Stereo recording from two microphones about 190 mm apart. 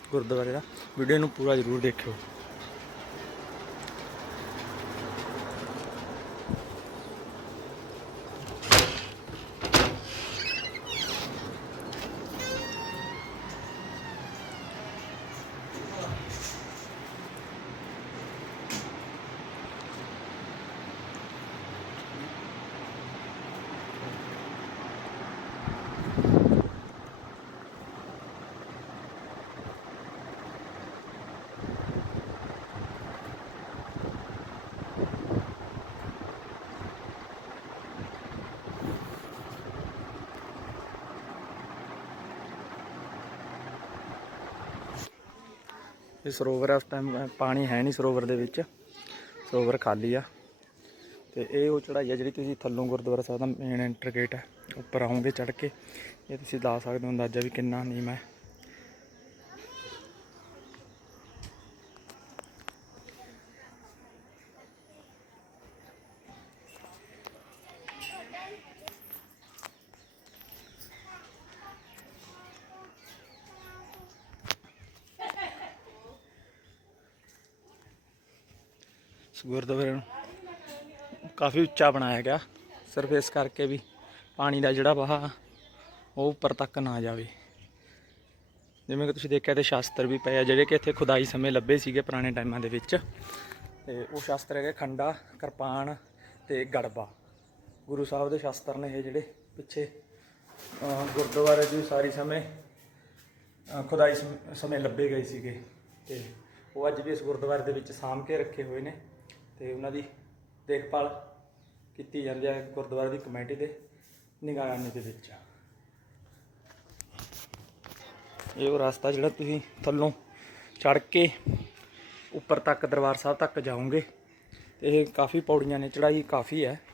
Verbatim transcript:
ਗੁਰਦੁਆਰੇ ਦਾ। ਵੀਡੀਓ ਨੂੰ ਪੂਰਾ ਜ਼ਰੂਰ ਦੇਖਿਓ। ਇਹ ਸਰੋਵਰ ਉਸ ਟਾਈਮ ਪਾਣੀ ਹੈ ਨਹੀਂ ਸਰੋਵਰ ਦੇ ਵਿੱਚ, ਸਰੋਵਰ ਖਾਲੀ ਆ। ਤੇ ਇਹ ਉਹ ਚੜ੍ਹਾਈ ਆ ਜਿਹੜੀ ਤੁਸੀਂ ਥੱਲੋਂ ਗੁਰਦੁਆਰਾ ਸਾਹਿਬ ਦਾ ਮੇਨ ਐਂਟਰ ਗੇਟ ਹੈ, ਉੱਪਰ ਆਓਗੇ ਚੜ੍ਹ ਕੇ। ਇਹ ਤੁਸੀਂ ਲਾ ਸਕਦੇ ਹੋ ਅੰਦਾਜ਼ਾ ਵੀ ਕਿੰਨਾ ਨੀਮ ਹੈ। ਗੁਰਦੁਆਰੇ ਨੂੰ ਕਾफ़ी ਉੱਚਾ ਬਣਾਇਆ ਗਿਆ, ਸਿਰਫ ਇਸ ਕਰਕੇ ਵੀ ਪਾਣੀ ਦਾ ਜਿਹੜਾ ਵਹਾਅ ਉਹ ਉੱਪਰ ਤੱਕ ਨਾ ਜਾਵੇ। ਜਿਵੇਂ ਕਿ ਤੁਸੀਂ ਦੇਖਿਆ ਤੇ ਸ਼ਾਸਤਰ ਵੀ ਪਏ ਆ ਜਿਹੜੇ ਕਿ ਇੱਥੇ ਖੁਦਾਈ ਸਮੇਂ ਲੱਭੇ ਸੀਗੇ ਪੁਰਾਣੇ ਟਾਈਮਾਂ ਦੇ ਵਿੱਚ। ਤੇ ਉਹ ਸ਼ਾਸਤਰ ਹੈਗੇ ਖੰਡਾ, ਕਿਰਪਾਨ ਤੇ ਗੜਬਾ। ਗੁਰੂ ਸਾਹਿਬ ਦੇ ਸ਼ਾਸਤਰ ਨੇ ਇਹ ਜਿਹੜੇ ਪਿੱਛੇ ਗੁਰਦੁਆਰੇ ਦੀ ਸਾਰੀ ਸਮੇਂ ਖੁਦਾਈ ਸਮੇਂ ਲੱਭੇ ਗਏ ਸੀਗੇ। ਤੇ ਉਹ ਅੱਜ ਵੀ ਇਸ ਗੁਰਦੁਆਰੇ ਦੇ ਵਿੱਚ ਸਾਂਭ ਕੇ ਰੱਖੇ ਹੋਏ ਨੇ ਤੇ ਉਹਨਾਂ ਦੀ ਦੇਖਭਾਲ ਕੀਤੀ ਜਾਂਦੀ ਹੈ ਗੁਰਦੁਆਰੇ ਦੀ ਕਮੇਟੀ ਦੇ ਨਿਗਰਾਨੀ ਦੇ ਵਿੱਚ। ਇਹ ਉਹ ਰਸਤਾ ਜਿਹੜਾ ਤੁਸੀਂ ਥੱਲੋਂ ਚੜ੍ਹ ਕੇ ਉੱਪਰ ਤੱਕ ਦਰਬਾਰ ਸਾਹਿਬ ਤੱਕ ਜਾਓਗੇ। ਤੇ ਇਹ ਕਾफ़ੀ ਪੌੜੀਆਂ ਨੇ, ਚੜ੍ਹਾਈ ਕਾफ़ੀ ਹੈ।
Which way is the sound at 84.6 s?
15° left (ahead or behind).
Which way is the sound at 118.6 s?
10° left (ahead or behind).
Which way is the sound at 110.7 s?
15° left (ahead or behind).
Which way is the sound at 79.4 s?
5° left (ahead or behind).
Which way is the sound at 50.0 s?
10° left (ahead or behind).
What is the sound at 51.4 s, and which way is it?
Speech, 15° left (ahead or behind).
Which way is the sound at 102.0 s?
10° left (ahead or behind).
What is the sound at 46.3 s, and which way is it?
Speech, 15° left (ahead or behind).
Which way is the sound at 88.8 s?
10° left (ahead or behind).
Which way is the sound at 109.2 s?
10° left (ahead or behind).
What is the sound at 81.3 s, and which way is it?
A man's voice, 5° left (ahead or behind).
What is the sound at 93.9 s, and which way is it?
Speech, 20° left (ahead or behind).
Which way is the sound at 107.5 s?
15° left (ahead or behind).